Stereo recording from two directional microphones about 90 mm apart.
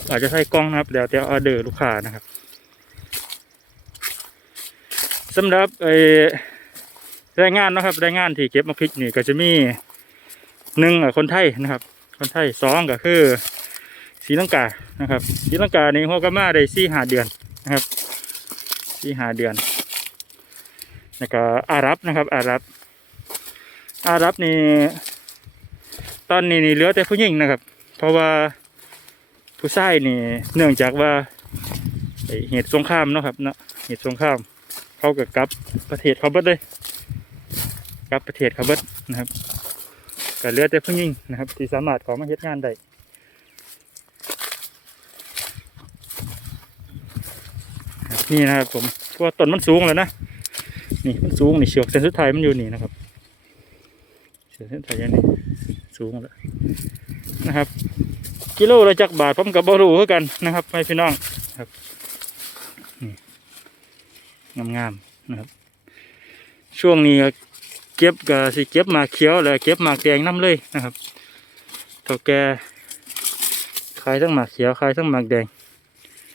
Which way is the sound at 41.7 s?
35° right (ahead or behind).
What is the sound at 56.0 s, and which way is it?
Speech, 20° right (ahead or behind).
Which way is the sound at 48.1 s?
25° left (ahead or behind).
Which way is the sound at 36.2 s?
10° left (ahead or behind).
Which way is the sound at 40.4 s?
10° right (ahead or behind).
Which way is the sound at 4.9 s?
30° left (ahead or behind).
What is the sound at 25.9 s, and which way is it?
Speech, 20° left (ahead or behind).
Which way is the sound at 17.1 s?
30° left (ahead or behind).